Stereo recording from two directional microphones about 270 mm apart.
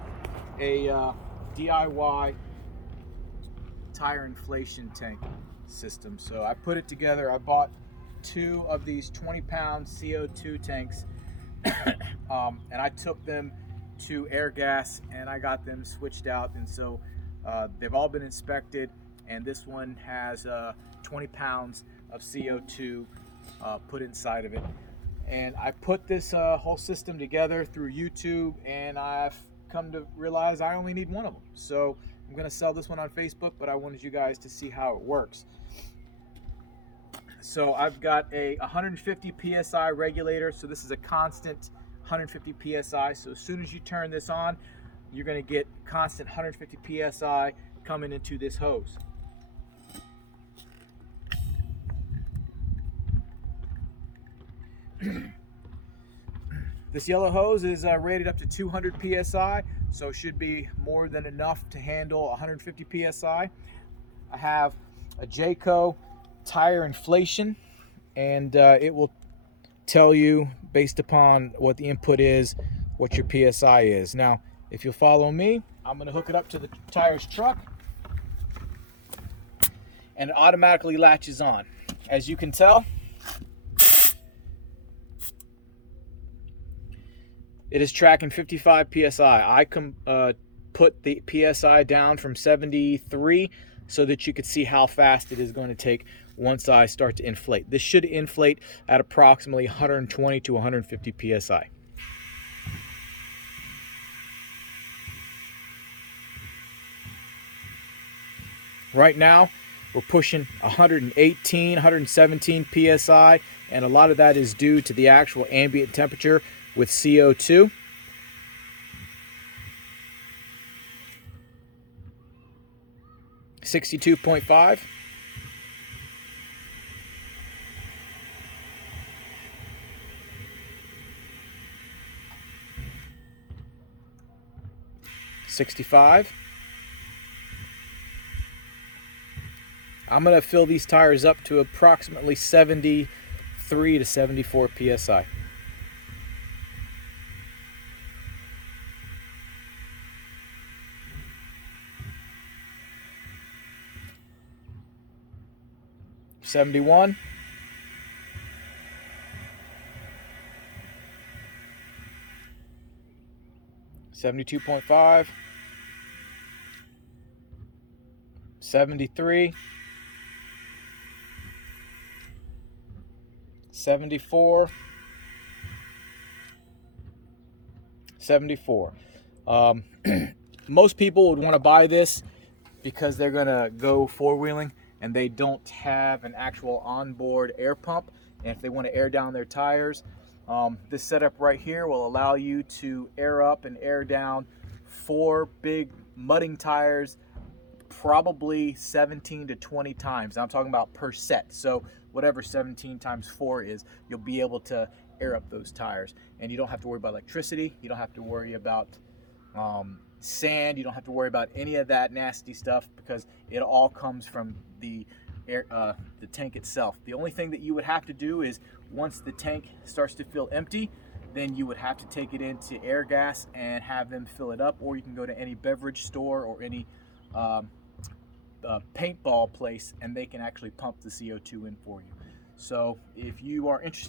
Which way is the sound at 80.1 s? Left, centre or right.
Left.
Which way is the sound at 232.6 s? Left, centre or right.
Centre.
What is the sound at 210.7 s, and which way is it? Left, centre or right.
Speech, centre.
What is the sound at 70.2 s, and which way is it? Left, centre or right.
Speech, left.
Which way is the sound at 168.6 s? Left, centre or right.
Left.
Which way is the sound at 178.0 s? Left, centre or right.
Left.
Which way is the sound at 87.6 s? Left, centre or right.
Left.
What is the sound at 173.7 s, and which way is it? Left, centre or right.
Speech, left.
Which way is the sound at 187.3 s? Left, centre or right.
Centre.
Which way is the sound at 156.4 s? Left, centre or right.
Left.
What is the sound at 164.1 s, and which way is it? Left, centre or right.
Speech, left.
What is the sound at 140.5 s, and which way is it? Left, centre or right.
Speech, left.